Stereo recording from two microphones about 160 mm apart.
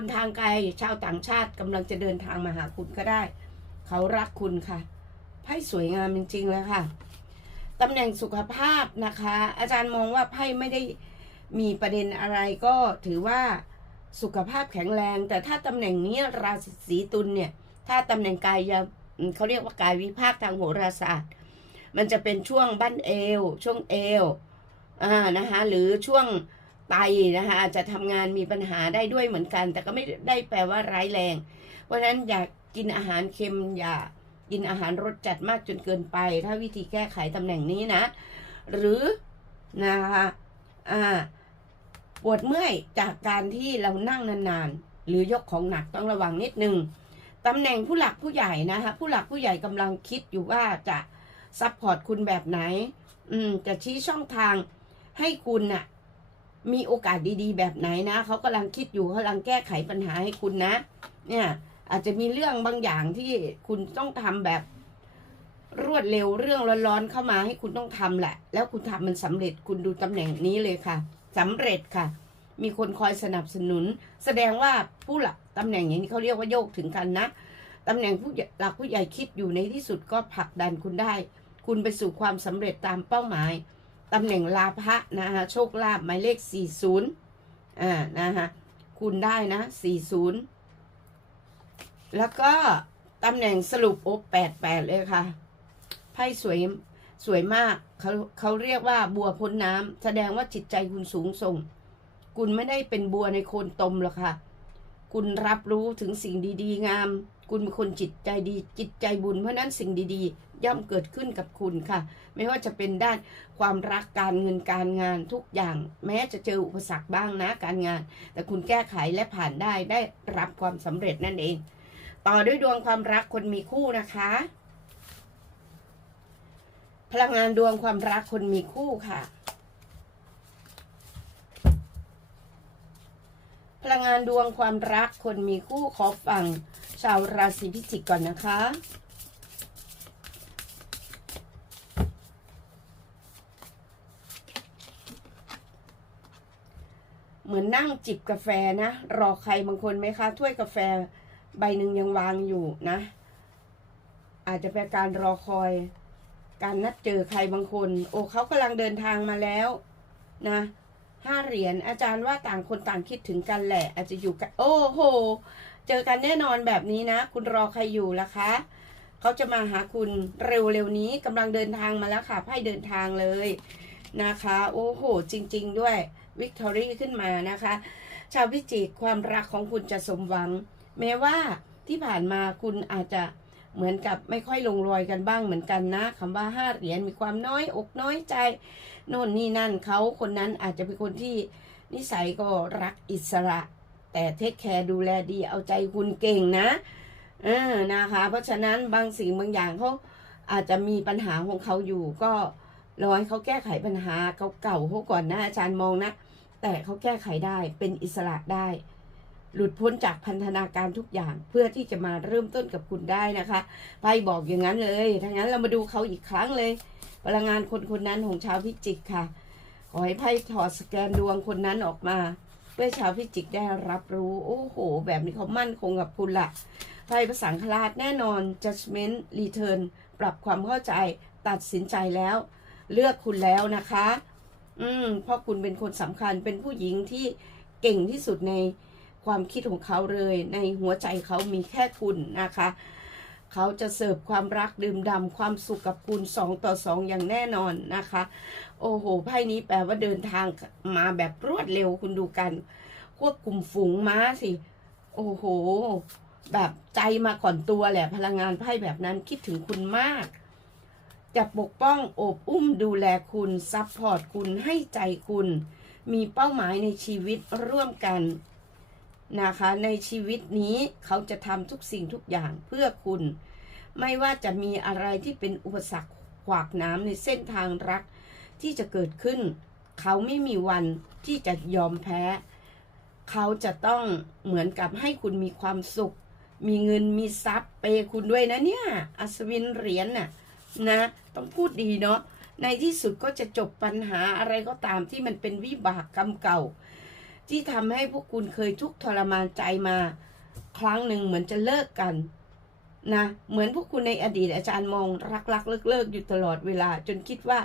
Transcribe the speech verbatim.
ทางไกลชาวต่างชาติกำลังจะเดินทางมาหาคุณก็ได้เขารักคุณค่ะไพ่สวยงามจริงๆแล้วค่ะตำแหน่งสุขภาพนะคะอาจารย์มองว่าไพ่ไม่ได้มีประเด็นอะไรก็ถือว่าสุขภาพแข็งแรงแต่ถ้าตำแหน่งนี้ราศีตุลเนี่ยถ้าตำแหน่งกายเขาเรียกว่ากายวิภาคทางโหราศาสตร์มันจะเป็นช่วงบั้นเอวช่วงเอวอ่านะคะหรือช่วงไตนะคะอาจจะทำงานมีปัญหาได้ด้วยเหมือนกันแต่ก็ไม่ได้แปลว่าร้ายแรงเพราะฉะนั้นอย่ากินอาหารเค็มอย่ากินอาหารรสจัดมากจนเกินไปถ้าวิธีแก้ไขตำแหน่งนี้นะหรือนะคะอ่าปวดเมื่อยจากการที่เรานั่งนานๆหรือยกของหนักต้องระวังนิดนึงตำแหน่งผู้หลักผู้ใหญ่นะคะผู้หลักผู้ใหญ่กำลังคิดอยู่ว่าจะซัพพอร์ตคุณแบบไหนอืมจะชี้ช่องทางให้คุณน่ะมีโอกาสดีๆแบบไหนนะเขากำลังคิดอยู่เขากำลังแก้ไขปัญหาให้คุณนะเนี่ยอาจจะมีเรื่องบางอย่างที่คุณต้องทำแบบรวดเร็วเรื่องร้อนๆเข้ามาให้คุณต้องทำแหละแล้วคุณทำมันสำเร็จคุณดูตำแหน่งนี้เลยค่ะสำเร็จค่ะมีคนคอยสนับสนุนแสดงว่าผู้หลักตำแหน่งอย่างนี้เขาเรียกว่าโยกถึงกันนะตำแหน่งผู้หลักผู้ใหญ่คิดอยู่ในที่สุดก็ผลักดันคุณได้คุณไปสู่ความสำเร็จตามเป้าหมายตำแหน่งลาภะนะคะโชคลาภหมายเลขสี่สิบอ่านะคะคุณได้นะสี่สิบแล้วก็ตำแหน่งสรุปโอ้แปดแปดเลยค่ะไพ่สวยสวยมากเขาเขาเรียกว่าบัวพ้นน้ำแสดงว่าจิตใจคุณสูงส่งคุณไม่ได้เป็นบัวในโคลนตมหรอกค่ะคุณรับรู้ถึงสิ่งดีๆงามคุณเป็นคนจิตใจดีจิตใจบุญเพราะนั้นสิ่งดีๆย่อมเกิดขึ้นกับคุณค่ะไม่ว่าจะเป็นด้านความรักการเงินการงานทุกอย่างแม้จะเจออุปสรรคบ้างนะการงานแต่คุณแก้ไขและผ่านได้ได้รับความสำเร็จนั่นเองต่อด้วยดวงความรักคนมีคู่นะคะพลังงานดวงความรักคนมีคู่ค่ะพลังงานดวงความรักคนมีคู่ขอฟังชาวราศีพิจิกก่อนนะคะเหมือนนั่งจิบกาแฟนะรอใครบางคนไหมคะถ้วยกาแฟใบหนึ่งยังวางอยู่นะ อาจจะเป็นการรอคอยการนัดเจอใครบางคนโอ้เขากำลังเดินทางมาแล้วนะห้าเหรียญอาจารย์ว่าต่างคนต่างคิดถึงกันแหละอาจจะอยู่กันโอ้โหเจอกันแน่นอนแบบนี้นะคุณรอใครอยู่ล่ะคะเขาจะมาหาคุณเร็วๆนี้กำลังเดินทางมาแล้วค่ะไพ่เดินทางเลยนะคะโอ้โหจริงๆด้วยวิกตอรี่ขึ้นมานะคะชาวพิจิกความรักของคุณจะสมหวังแม้ว่าที่ผ่านมาคุณอาจจะเหมือนกับไม่ค่อยลงรอยกันบ้างเหมือนกันนะคำว่าห้าเหรียญมีความน้อยอกน้อยใจโน่นนี่นั่นเขาคนนั้นอาจจะเป็นคนที่นิสัยก็รักอิสระแต่เทคแคร์ดูแลดีเอาใจคุณเก่งนะเออนะคะเพราะฉะนั้นบางสิ่งบางอย่างเขาอาจจะมีปัญหาของเขาอยู่ก็รอให้เขาแก้ไขปัญหาเก่าๆเขาก่อนนะอาจารย์มองนะแต่เขาแก้ไขได้เป็นอิสระได้หลุดพ้นจากพันธนาการทุกอย่างเพื่อที่จะมาเริ่มต้นกับคุณได้นะคะไพ่บอกอย่างนั้นเลยถ้างั้นเรามาดูเขาอีกครั้งเลยพลังงานคนคนนั้นของชาวพิจิกค่ะขอให้ไพ่ถอดสแกนดวงคนนั้นออกมาเพื่อชาวพิจิกได้รับรู้โอ้โหแบบนี้เขามั่นคงกับคุณละไพ่พระสังฆราชแน่นอน judgment return ปรับความเข้าใจตัดสินใจแล้วเลือกคุณแล้วนะคะอืมเพราะคุณเป็นคนสำคัญเป็นผู้หญิงที่เก่งที่สุดในความคิดของเขาเลยในหัวใจเขามีแค่คุณนะคะเขาจะเสิร์ฟความรักดื่มด่ำความสุขกับคุณสองต่อสองอย่างแน่นอนนะคะโอ้โหไพ่นี้แปลว่าเดินทางมาแบบรวดเร็วคุณดูกันควบคุมฝูงม้าสิโอ้โหแบบใจมาก่อนตัวแหละพลังงานไพ่แบบนั้นคิดถึงคุณมากจะปกป้องโอบอุ้มดูแลคุณซัพพอร์ตคุณให้ใจคุณมีเป้าหมายในชีวิตร่วมกันนะคะในชีวิตนี้เขาจะทำทุกสิ่งทุกอย่างเพื่อคุณไม่ว่าจะมีอะไรที่เป็นอุปสรรคขวากน้ำในเส้นทางรักที่จะเกิดขึ้นเขาไม่มีวันที่จะยอมแพ้เขาจะต้องเหมือนกับให้คุณมีความสุขมีเงินมีทรัพย์เปย์คุณด้วยนะเนี่ยอัศวินเหรียญน่ะนะต้องพูดดีเนาะในที่สุดก็จะจบปัญหาอะไรก็ตามที่มันเป็นวิบากกรรมเก่าที่ทำให้พวกคุณเคยทุกข์ทรมานใจมาครั้งหนึ่งเหมือนจะเลิกกันนะเหมือนพวกคุณในอดีตอาจารย์มองรักๆเลิกๆอยู่ตลอดเวลาจนคิดว่า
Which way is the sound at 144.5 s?
5° right (ahead or behind).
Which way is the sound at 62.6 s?
35° right (ahead or behind).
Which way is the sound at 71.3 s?
45° right (ahead or behind).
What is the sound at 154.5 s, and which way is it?
A woman's voice, 40° right (ahead or behind).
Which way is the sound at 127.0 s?
35° right (ahead or behind).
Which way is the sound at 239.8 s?
35° right (ahead or behind).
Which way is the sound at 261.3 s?
40° right (ahead or behind).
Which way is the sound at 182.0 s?
30° right (ahead or behind).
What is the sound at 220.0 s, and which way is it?
Speech, 35° right (ahead or behind).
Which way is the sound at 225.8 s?
40° right (ahead or behind).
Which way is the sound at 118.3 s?
40° right (ahead or behind).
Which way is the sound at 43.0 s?
40° right (ahead or behind).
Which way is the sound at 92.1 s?
40° right (ahead or behind).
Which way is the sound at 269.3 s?
40° right (ahead or behind).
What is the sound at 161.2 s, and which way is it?
A woman's voice, 40° right (ahead or behind).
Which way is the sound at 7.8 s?
40° right (ahead or behind).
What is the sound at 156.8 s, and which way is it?
A woman's voice, 40° right (ahead or behind).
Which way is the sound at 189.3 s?
35° right (ahead or behind).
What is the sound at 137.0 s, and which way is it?
A woman's voice, 30° right (ahead or behind).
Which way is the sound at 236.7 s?
40° right (ahead or behind).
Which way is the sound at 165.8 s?
40° right (ahead or behind).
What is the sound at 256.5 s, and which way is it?
Speech, 40° right (ahead or behind).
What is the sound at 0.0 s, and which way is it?
Speech, 40° right (ahead or behind).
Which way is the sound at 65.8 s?
40° right (ahead or behind).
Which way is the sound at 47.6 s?
40° right (ahead or behind).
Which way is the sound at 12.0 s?
45° right (ahead or behind).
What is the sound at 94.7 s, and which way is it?
A woman's voice, 45° right (ahead or behind).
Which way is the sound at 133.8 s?
35° right (ahead or behind).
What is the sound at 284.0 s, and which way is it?
A woman's voice, 40° right (ahead or behind).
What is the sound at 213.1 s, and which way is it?
Speech, 40° right (ahead or behind).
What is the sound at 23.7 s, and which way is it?
A woman's voice, 45° right (ahead or behind).